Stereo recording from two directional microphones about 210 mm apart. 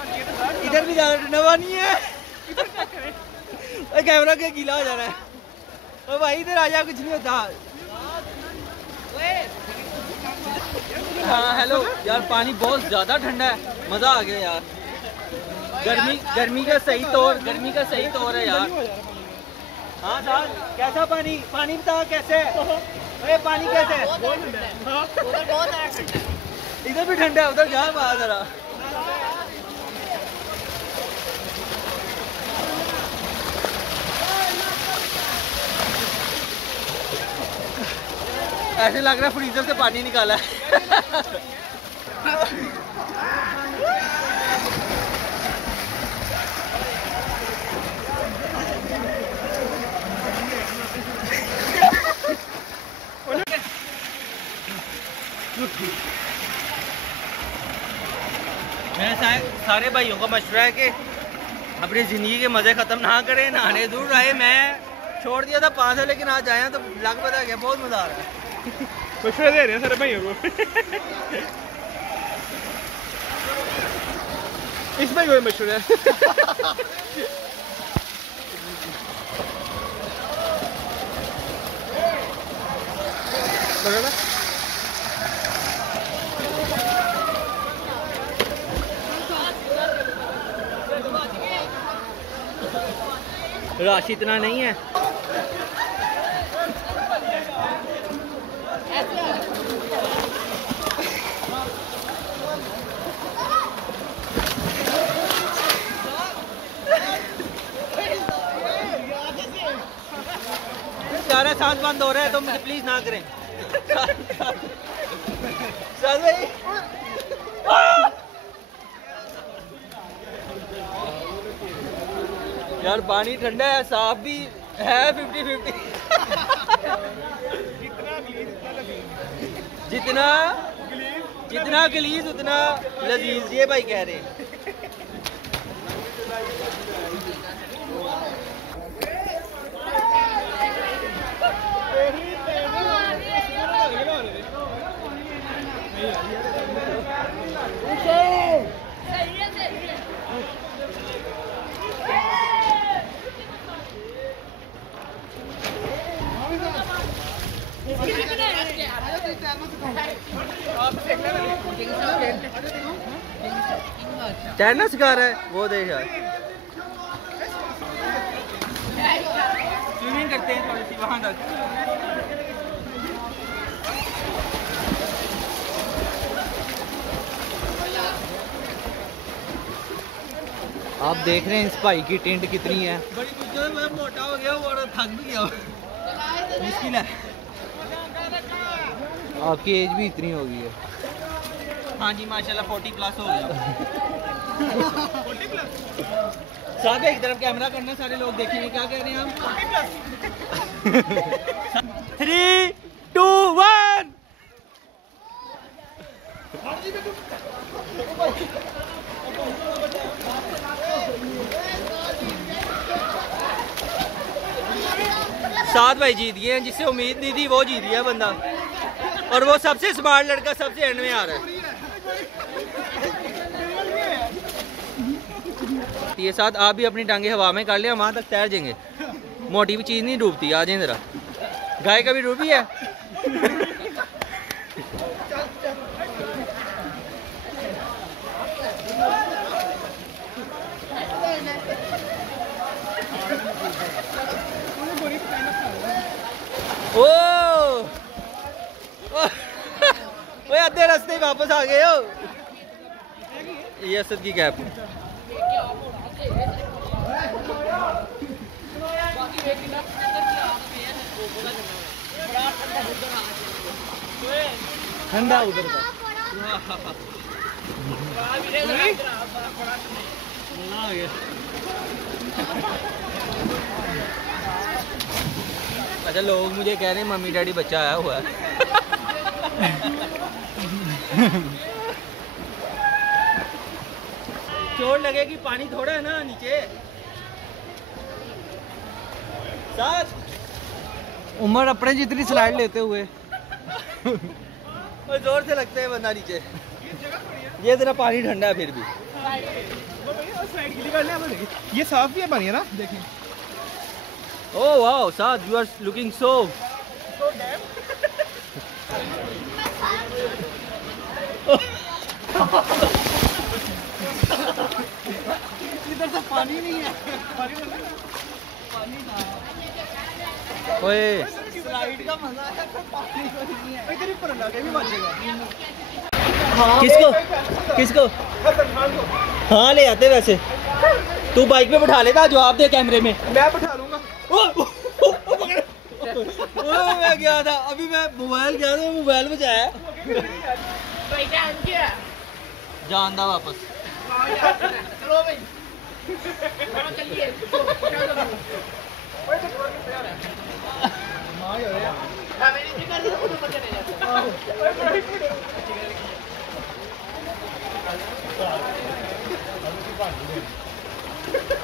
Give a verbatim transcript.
इधर भी ज्यादा नवा नहीं है, कैमरा क्या गीला हो जा रहा है। ओ भाई इधर आ जा, कुछ नहीं होता। हाँ हेलो यार, पानी बहुत ज्यादा ठंडा है, मजा आ गया यार। गर्मी गर्मी का सही तौर गर्मी का सही तौर है यार। हाँ सर, कैसा पानी पानी बताओ कैसे है? अरे पानी कैसे है? इधर भी ठंडा है, उधर जा बाहर जरा। ऐसे लग रहा है फ्रीजर से पानी निकाला है। मैं सारे भाइयों का मशवरा है कि अपनी ज़िंदगी के मज़े ख़त्म ना करें, नहाने दूर आए। मैं छोड़ दिया था पाँच है, लेकिन आज आया तो लग पता गया, बहुत मज़ा आ रहा है। मशवरा दे रहे हैं सारे भाइयों को। इस भाई को मशवरा है। रश इतना नहीं है। सारा साथ बंद हो रहा है तो मुझे प्लीज ना करें। साथ भाई यार पानी ठंडा है, साफ भी है, फिफ्टी फिफ्टी। जितना जितना गलीज उतना लजीज, ये भाई कह रहे हैं। तैरना सिखा रहा है वो, देख यार स्विमिंग करते हैं थोड़ी सी वहां तक। आप देख रहे हैं इस भाई की टेंट कितनी है, बड़ी मोटा हो गया और थक भी गया, मुश्किल है। आपकी एज भी इतनी हो गई है? हाँ जी माशाल्लाह फोर्टी प्लस हो गया। फोर्टी प्लस साहब एक तरफ कैमरा करना, सारे लोग देखेंगे क्या कह रहे हैं हम। Forty plus three to one. साथ भाई जीत गए हैं, जिससे उम्मीद नहीं थी वो जीत गया बंदा, और वो सबसे स्मार्ट लड़का सबसे एंड में आ रहा है। ये साथ आप भी अपनी टांगे हवा में कर ले, वहां तक तैर जाएंगे। मोटी भी चीज नहीं डूबती, आ जाए जरा। गाय कभी डूबी है? ओ ओए आधे रास्ते वापस आ गए हो। ये असद की कैप। ठंडा उधर का। अच्छा लोग मुझे कह रहे हैं मम्मी डैडी बच्चा आया हुआ है। चोट लगेगी, पानी थोड़ा है ना नीचे। साथ उमर अपने जितनी स्लाइड लेते हुए और जोर से लगता है बंदा नीचे। ये तेरा पानी ठंडा है फिर भी। ये साफ भी है पानी है ना, देखें। Oh wow, Saad, you are looking so so damn. इधर तो पानी नहीं है। पानी नहीं है। पानी ना। ओए स्लाइड का मजा है, तो पानी नहीं है। इधर ही पर लगे भी बचेगा। किसको किसको हाँ ले आते। वैसे तू बाइक पे बैठा लेता, जवाब दे कैमरे में। मैं बैठा लूंगा। ओ, ओ, ओ, ओ, ओ, मैं गया था अभी, मैं मोबाइल गया था, मोबाइल बचाया। जान दा वापस। चलो भाई चलिए।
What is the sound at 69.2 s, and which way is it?
Speech, 5° right (ahead or behind).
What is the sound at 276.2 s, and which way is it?
Speech, 55° left (ahead or behind).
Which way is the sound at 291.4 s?
15° right (ahead or behind).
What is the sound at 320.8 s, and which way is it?
Speech, 10° right (ahead or behind).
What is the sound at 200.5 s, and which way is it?
Speech, 20° right (ahead or behind).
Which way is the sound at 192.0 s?
Centre (ahead or behind).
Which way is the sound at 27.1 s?
Centre (ahead or behind).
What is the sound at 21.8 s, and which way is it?
Speech, centre (ahead or behind).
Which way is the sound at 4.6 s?
5° left (ahead or behind).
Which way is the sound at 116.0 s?
5° left (ahead or behind).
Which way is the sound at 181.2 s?
10° right (ahead or behind).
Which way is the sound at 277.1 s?
5° left (ahead or behind).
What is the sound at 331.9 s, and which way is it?
Speech, 10° left (ahead or behind).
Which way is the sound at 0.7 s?
5° left (ahead or behind).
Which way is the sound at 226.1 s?
5° right (ahead or behind).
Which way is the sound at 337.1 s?
20° left (ahead or behind).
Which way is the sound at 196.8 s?
5° left (ahead or behind).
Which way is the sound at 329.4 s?
10° left (ahead or behind).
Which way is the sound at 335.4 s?
20° left (ahead or behind).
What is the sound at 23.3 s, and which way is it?
Speech, centre (ahead or behind).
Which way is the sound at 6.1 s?
10° left (ahead or behind).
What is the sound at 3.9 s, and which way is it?
Speech, 25° left (ahead or behind).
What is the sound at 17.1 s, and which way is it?
Speech, 10° left (ahead or behind).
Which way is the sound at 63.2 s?
30° left (ahead or behind).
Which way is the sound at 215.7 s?
Centre (ahead or behind).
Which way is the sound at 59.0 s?
Centre (ahead or behind).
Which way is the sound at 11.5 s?
5° left (ahead or behind).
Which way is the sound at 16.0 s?
25° right (ahead or behind).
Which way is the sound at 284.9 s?
Centre (ahead or behind).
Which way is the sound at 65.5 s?
5° left (ahead or behind).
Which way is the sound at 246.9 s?
10° right (ahead or behind).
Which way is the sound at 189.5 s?
20° right (ahead or behind).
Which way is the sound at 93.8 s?
35° left (ahead or behind).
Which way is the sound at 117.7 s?
5° right (ahead or behind).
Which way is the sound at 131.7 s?
5° right (ahead or behind).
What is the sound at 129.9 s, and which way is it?
A man's voice, 5° right (ahead or behind).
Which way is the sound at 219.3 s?
Centre (ahead or behind).